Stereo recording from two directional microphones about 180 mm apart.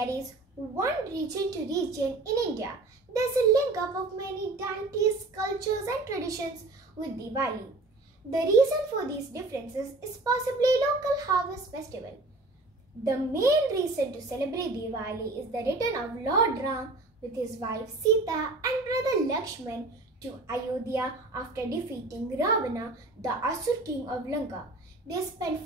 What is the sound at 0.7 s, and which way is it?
A child's voice, 20° right (ahead or behind).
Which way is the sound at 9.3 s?
15° right (ahead or behind).